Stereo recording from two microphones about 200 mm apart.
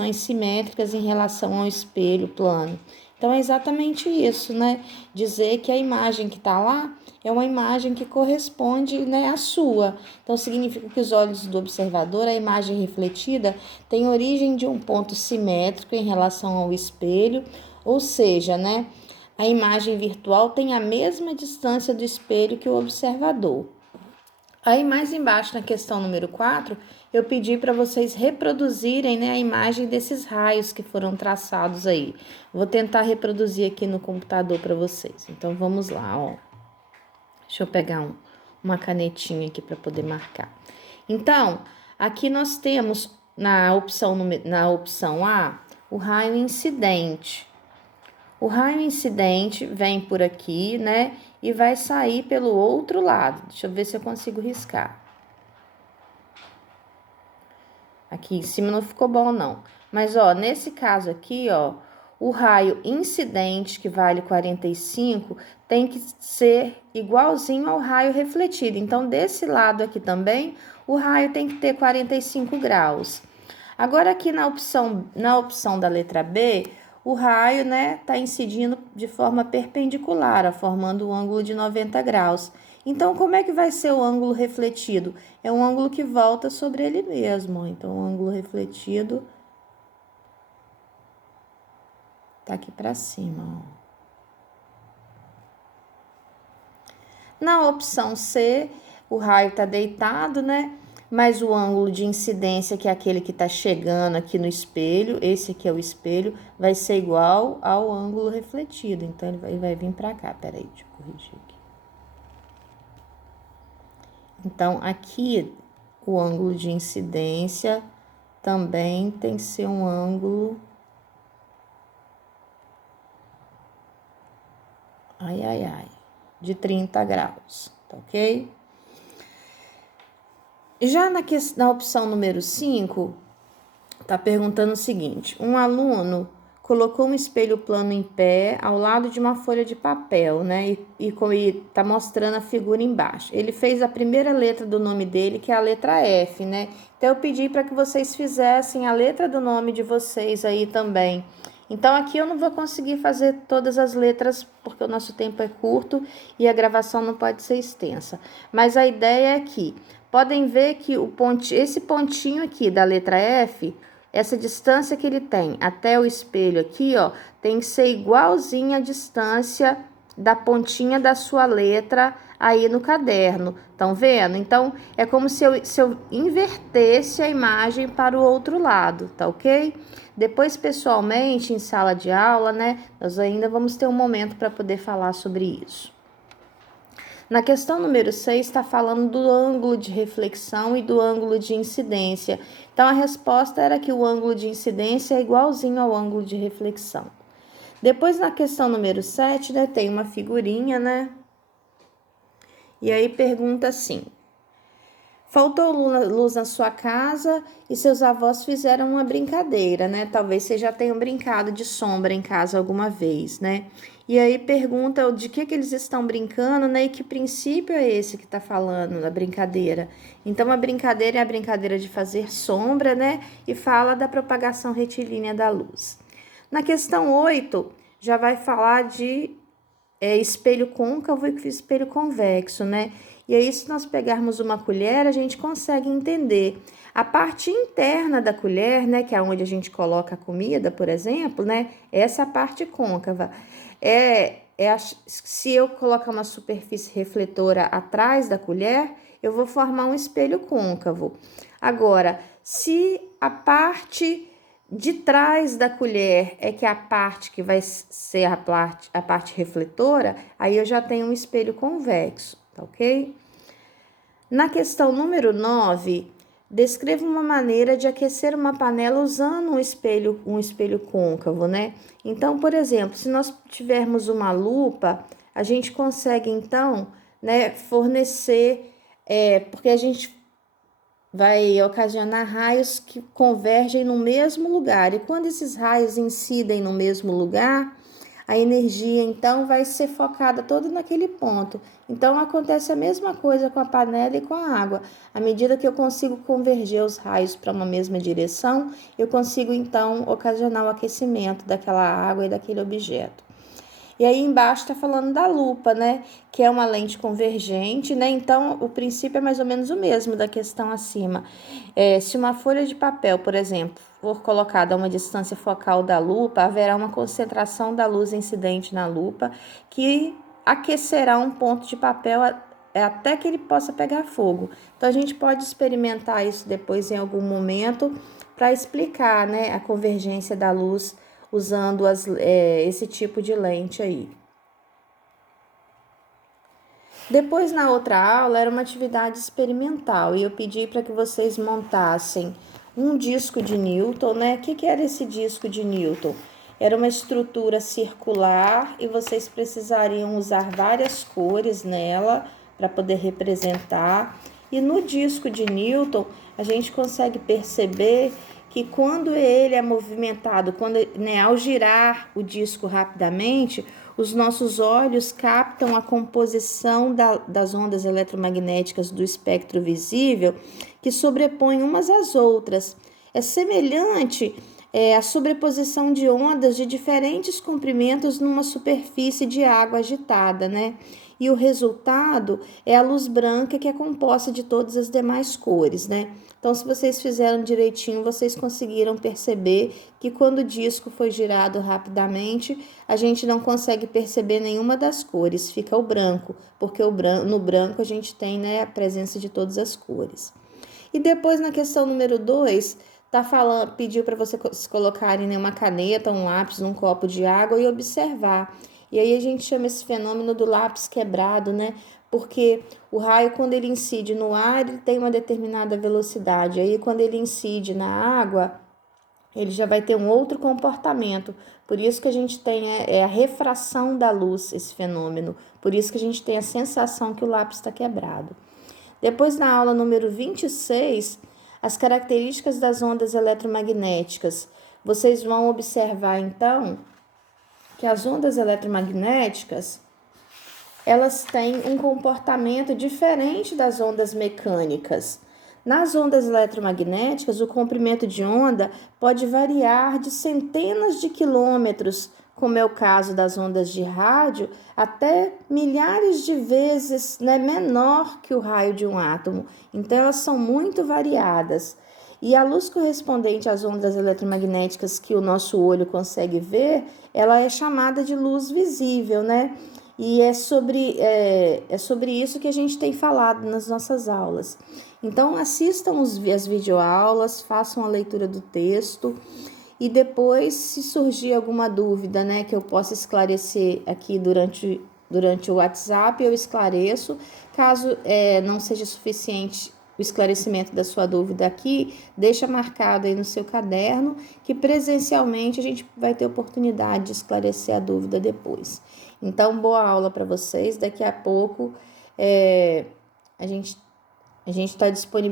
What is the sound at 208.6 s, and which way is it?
A woman's voice, 15° left (ahead or behind).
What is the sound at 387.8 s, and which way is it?
Speech, 30° left (ahead or behind).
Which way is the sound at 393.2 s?
30° left (ahead or behind).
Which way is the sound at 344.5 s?
30° left (ahead or behind).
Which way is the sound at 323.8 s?
10° left (ahead or behind).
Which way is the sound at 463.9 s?
15° left (ahead or behind).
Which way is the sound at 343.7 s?
35° left (ahead or behind).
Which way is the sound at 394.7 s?
45° left (ahead or behind).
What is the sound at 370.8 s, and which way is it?
A woman's voice, 50° left (ahead or behind).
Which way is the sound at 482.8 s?
90° left.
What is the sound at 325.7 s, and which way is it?
A woman's voice, 15° left (ahead or behind).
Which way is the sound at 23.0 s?
30° left (ahead or behind).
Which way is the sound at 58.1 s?
25° left (ahead or behind).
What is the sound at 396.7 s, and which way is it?
Speech, 25° left (ahead or behind).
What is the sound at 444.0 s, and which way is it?
Speech, 15° left (ahead or behind).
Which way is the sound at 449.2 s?
20° left (ahead or behind).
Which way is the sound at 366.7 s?
30° left (ahead or behind).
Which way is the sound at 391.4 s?
40° left (ahead or behind).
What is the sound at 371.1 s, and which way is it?
A woman's voice, 35° left (ahead or behind).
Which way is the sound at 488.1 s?
40° left (ahead or behind).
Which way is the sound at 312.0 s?
10° left (ahead or behind).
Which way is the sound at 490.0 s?
40° left (ahead or behind).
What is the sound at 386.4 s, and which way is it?
A woman's voice, 45° left (ahead or behind).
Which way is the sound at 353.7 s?
30° left (ahead or behind).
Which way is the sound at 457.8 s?
35° left (ahead or behind).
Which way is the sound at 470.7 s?
15° left (ahead or behind).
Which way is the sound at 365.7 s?
30° left (ahead or behind).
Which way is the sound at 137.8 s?
10° left (ahead or behind).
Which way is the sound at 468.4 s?
15° left (ahead or behind).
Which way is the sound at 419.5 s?
35° left (ahead or behind).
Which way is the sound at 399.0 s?
45° left (ahead or behind).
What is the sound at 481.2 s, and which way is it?
Speech, 20° left (ahead or behind).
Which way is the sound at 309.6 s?
30° left (ahead or behind).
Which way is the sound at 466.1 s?
15° left (ahead or behind).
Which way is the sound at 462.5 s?
35° left (ahead or behind).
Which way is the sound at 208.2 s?
40° left (ahead or behind).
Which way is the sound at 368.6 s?
50° left (ahead or behind).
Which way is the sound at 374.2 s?
35° left (ahead or behind).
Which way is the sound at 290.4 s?
35° left (ahead or behind).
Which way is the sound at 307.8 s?
10° left (ahead or behind).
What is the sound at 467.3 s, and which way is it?
Speech, 35° left (ahead or behind).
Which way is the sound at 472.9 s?
20° left (ahead or behind).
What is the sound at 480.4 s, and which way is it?
A woman's voice, 90° left.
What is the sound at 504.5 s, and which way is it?
Speech, 40° left (ahead or behind).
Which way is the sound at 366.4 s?
50° left (ahead or behind).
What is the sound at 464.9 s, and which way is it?
Speech, 35° left (ahead or behind).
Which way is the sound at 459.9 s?
40° left (ahead or behind).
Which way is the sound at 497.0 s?
40° left (ahead or behind).